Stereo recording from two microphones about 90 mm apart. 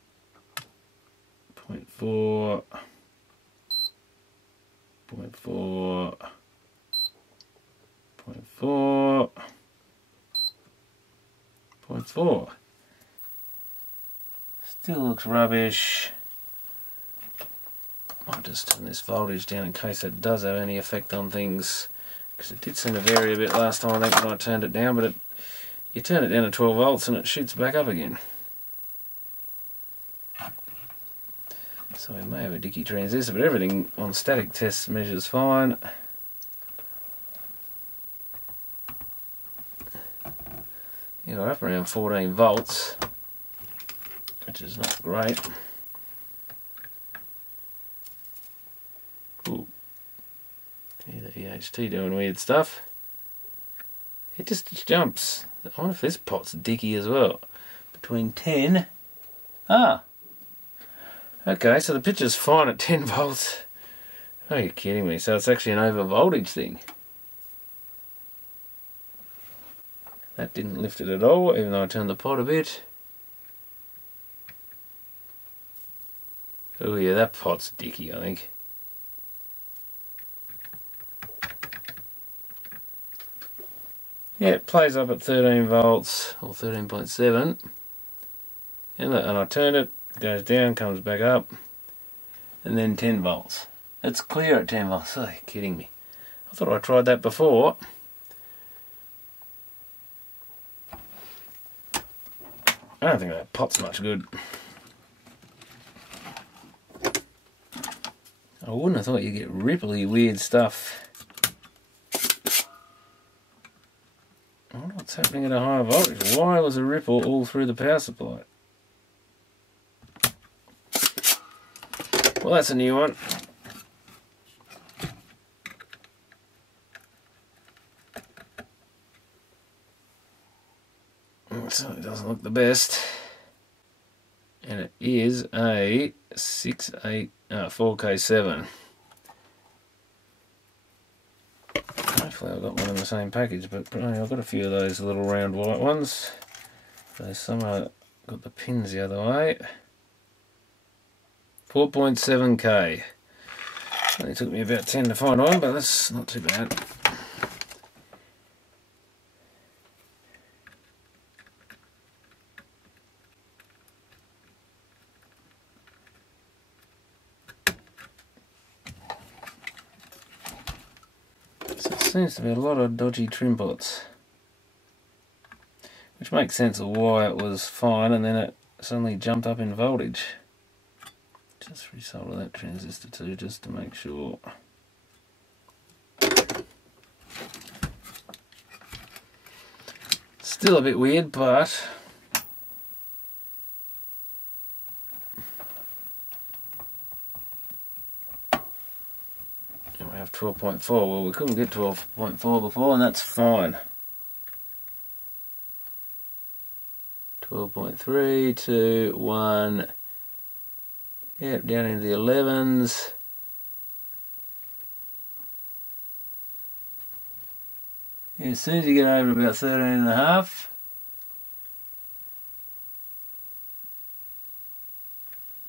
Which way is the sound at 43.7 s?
25° right (ahead or behind).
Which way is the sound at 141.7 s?
25° left (ahead or behind).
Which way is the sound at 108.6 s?
15° left (ahead or behind).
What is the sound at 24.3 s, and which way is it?
Speech, centre (ahead or behind).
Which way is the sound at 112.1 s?
5° left (ahead or behind).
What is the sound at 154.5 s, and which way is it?
Speech, 35° left (ahead or behind).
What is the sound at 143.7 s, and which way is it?
Speech, 40° left (ahead or behind).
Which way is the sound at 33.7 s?
15° left (ahead or behind).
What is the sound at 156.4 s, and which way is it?
Speech, 25° left (ahead or behind).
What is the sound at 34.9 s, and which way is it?
Speech, 35° left (ahead or behind).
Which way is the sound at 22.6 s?
Centre (ahead or behind).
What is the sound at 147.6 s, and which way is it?
Speech, 35° left (ahead or behind).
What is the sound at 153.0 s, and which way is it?
Filing, 20° left (ahead or behind).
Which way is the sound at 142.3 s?
50° left (ahead or behind).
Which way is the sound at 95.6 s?
Centre (ahead or behind).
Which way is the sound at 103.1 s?
45° left (ahead or behind).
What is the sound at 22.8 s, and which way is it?
Speech, 15° right (ahead or behind).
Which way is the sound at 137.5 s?
10° left (ahead or behind).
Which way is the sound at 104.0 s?
25° left (ahead or behind).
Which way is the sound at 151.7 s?
35° left (ahead or behind).